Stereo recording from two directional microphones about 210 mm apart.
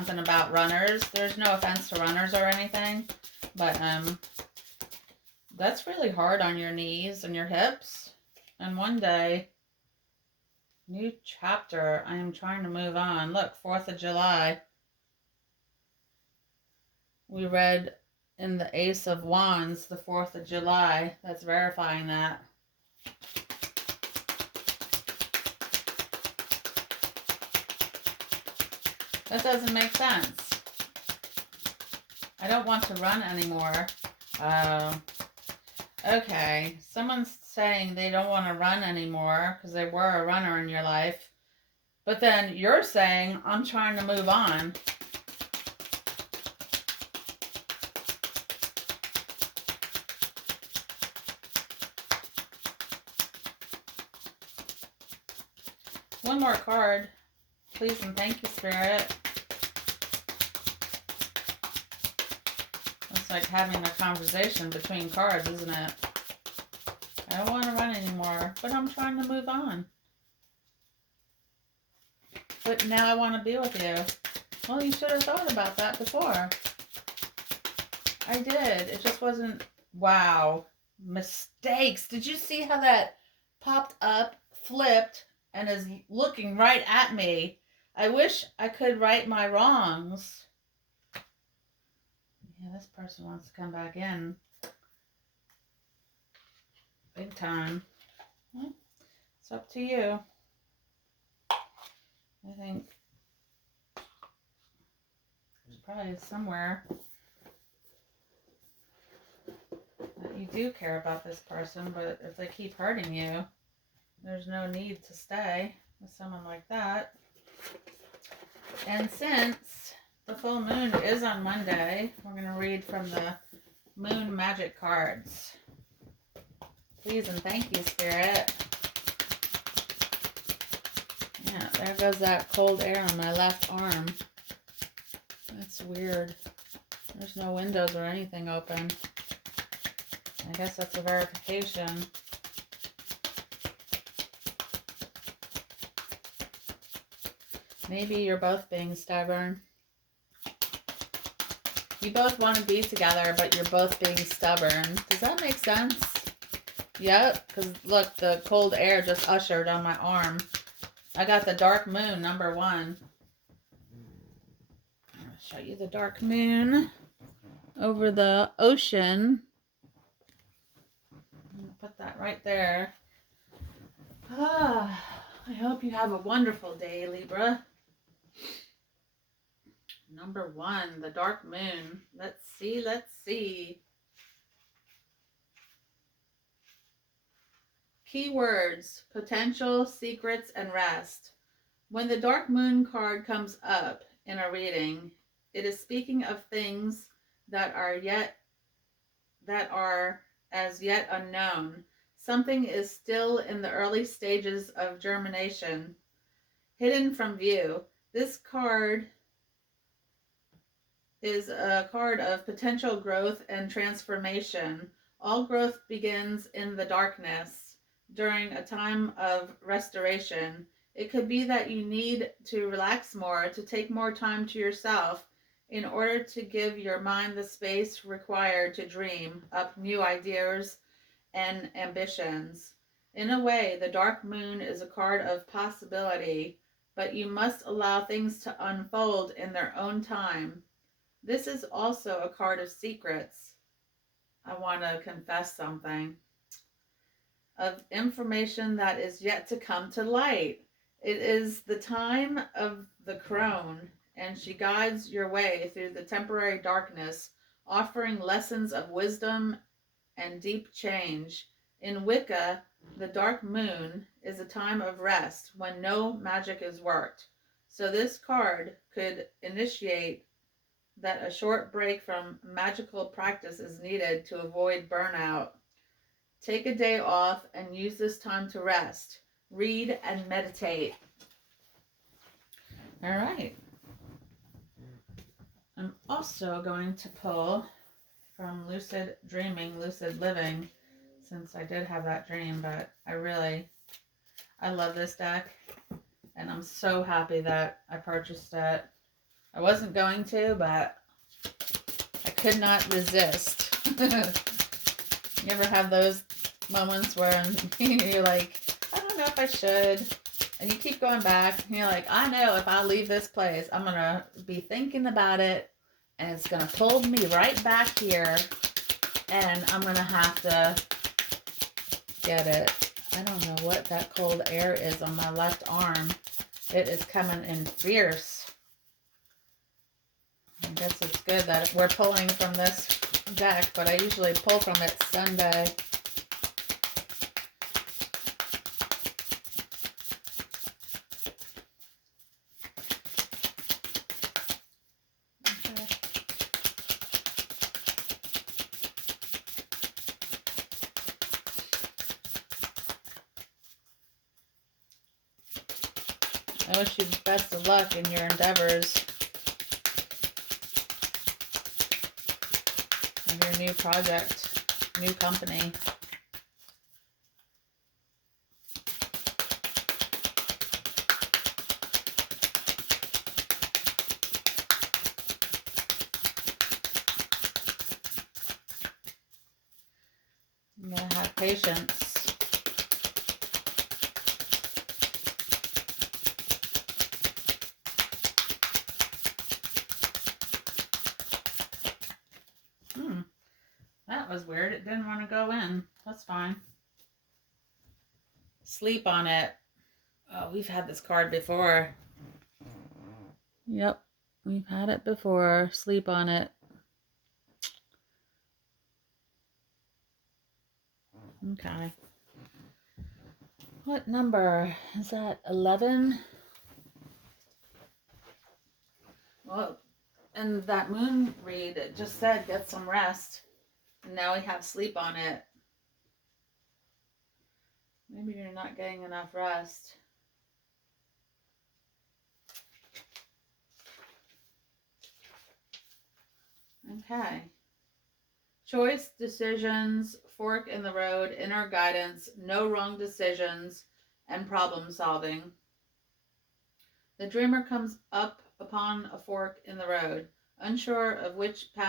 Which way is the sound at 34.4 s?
35° right (ahead or behind).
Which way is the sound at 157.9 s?
40° right (ahead or behind).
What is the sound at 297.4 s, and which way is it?
Speech, 35° right (ahead or behind).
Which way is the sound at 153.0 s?
45° right (ahead or behind).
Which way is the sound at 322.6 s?
20° right (ahead or behind).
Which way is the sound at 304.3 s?
15° right (ahead or behind).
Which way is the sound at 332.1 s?
20° right (ahead or behind).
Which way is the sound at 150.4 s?
20° right (ahead or behind).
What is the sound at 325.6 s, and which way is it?
Speech, 25° right (ahead or behind).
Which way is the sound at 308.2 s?
20° right (ahead or behind).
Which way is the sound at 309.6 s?
35° right (ahead or behind).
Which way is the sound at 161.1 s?
40° right (ahead or behind).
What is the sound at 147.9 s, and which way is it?
Speech, 40° right (ahead or behind).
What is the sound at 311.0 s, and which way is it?
Speech, 40° right (ahead or behind).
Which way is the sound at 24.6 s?
20° right (ahead or behind).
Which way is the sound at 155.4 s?
40° right (ahead or behind).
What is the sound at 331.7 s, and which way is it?
Speech, 35° right (ahead or behind).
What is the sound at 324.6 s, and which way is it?
Speech, 40° right (ahead or behind).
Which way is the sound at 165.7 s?
40° right (ahead or behind).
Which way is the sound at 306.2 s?
20° right (ahead or behind).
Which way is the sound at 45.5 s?
20° right (ahead or behind).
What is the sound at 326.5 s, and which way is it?
Shuffling cards, 25° right (ahead or behind).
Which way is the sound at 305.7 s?
40° right (ahead or behind).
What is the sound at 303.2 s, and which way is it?
Speech, 20° right (ahead or behind).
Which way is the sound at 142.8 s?
20° right (ahead or behind).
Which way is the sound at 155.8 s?
20° right (ahead or behind).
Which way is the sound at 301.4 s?
20° right (ahead or behind).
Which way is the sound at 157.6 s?
20° right (ahead or behind).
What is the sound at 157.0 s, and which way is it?
Speech, 40° right (ahead or behind).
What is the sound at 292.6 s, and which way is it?
Speech, 35° right (ahead or behind).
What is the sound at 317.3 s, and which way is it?
Speech, 40° right (ahead or behind).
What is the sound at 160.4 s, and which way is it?
Speech, 20° right (ahead or behind).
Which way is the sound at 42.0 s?
35° right (ahead or behind).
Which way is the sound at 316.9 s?
20° right (ahead or behind).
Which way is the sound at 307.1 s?
35° right (ahead or behind).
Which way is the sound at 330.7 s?
20° right (ahead or behind).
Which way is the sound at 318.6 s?
20° right (ahead or behind).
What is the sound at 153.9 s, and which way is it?
Speech, 20° right (ahead or behind).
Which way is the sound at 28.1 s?
25° right (ahead or behind).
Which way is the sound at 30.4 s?
20° right (ahead or behind).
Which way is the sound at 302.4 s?
40° right (ahead or behind).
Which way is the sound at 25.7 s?
20° right (ahead or behind).